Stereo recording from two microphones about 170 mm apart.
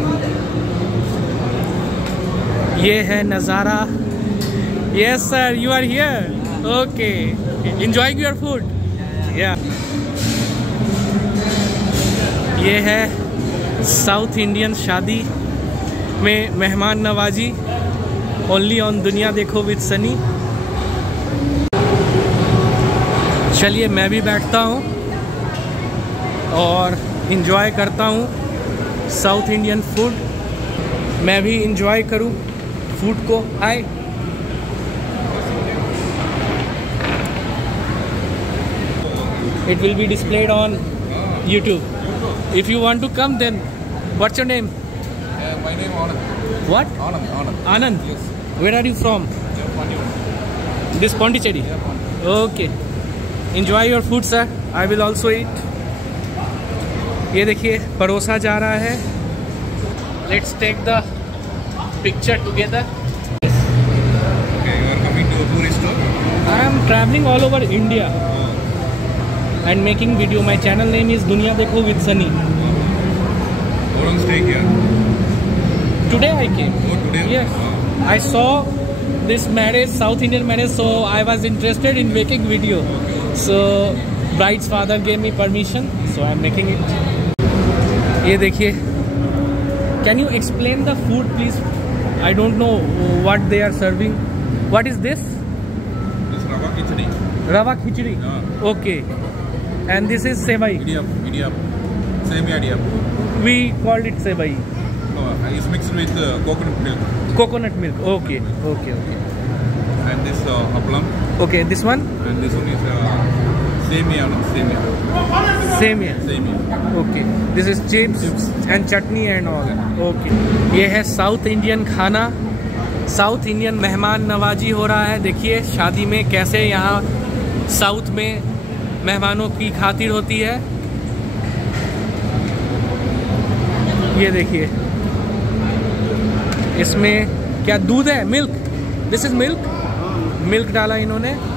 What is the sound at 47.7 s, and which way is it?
Speech, 90° right.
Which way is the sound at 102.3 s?
90° right.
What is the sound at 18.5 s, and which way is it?
Speech, 10° right (ahead or behind).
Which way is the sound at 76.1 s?
30° right (ahead or behind).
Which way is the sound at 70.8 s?
35° right (ahead or behind).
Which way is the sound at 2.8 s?
10° right (ahead or behind).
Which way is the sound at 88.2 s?
5° right (ahead or behind).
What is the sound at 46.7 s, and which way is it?
Speech, 90° right.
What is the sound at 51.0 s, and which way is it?
Speech, 40° right (ahead or behind).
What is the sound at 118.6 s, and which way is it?
Speech, 20° left (ahead or behind).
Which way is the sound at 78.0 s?
35° right (ahead or behind).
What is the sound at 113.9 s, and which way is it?
Speech, 90° right.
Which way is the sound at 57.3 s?
5° right (ahead or behind).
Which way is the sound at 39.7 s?
35° right (ahead or behind).